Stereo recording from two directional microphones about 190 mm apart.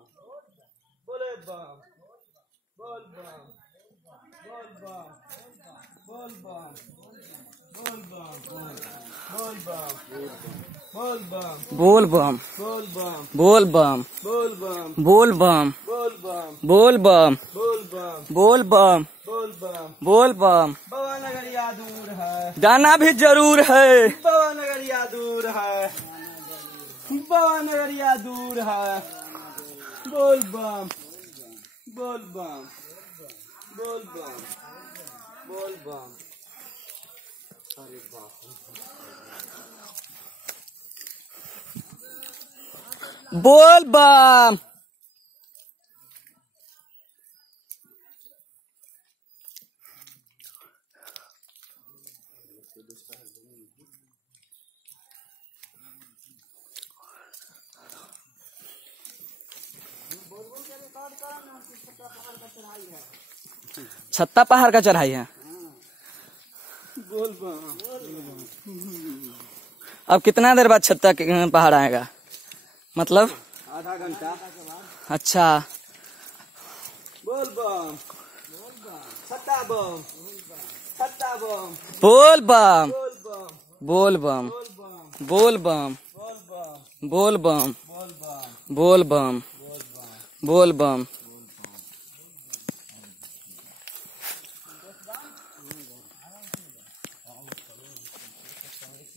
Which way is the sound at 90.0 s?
Centre (ahead or behind).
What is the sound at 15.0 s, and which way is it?
A man's voice, 15° right (ahead or behind).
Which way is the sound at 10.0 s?
25° right (ahead or behind).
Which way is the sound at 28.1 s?
15° right (ahead or behind).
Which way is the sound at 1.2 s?
25° right (ahead or behind).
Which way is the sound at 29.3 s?
10° right (ahead or behind).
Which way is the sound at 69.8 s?
5° right (ahead or behind).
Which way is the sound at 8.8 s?
Centre (ahead or behind).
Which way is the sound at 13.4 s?
Centre (ahead or behind).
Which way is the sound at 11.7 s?
10° right (ahead or behind).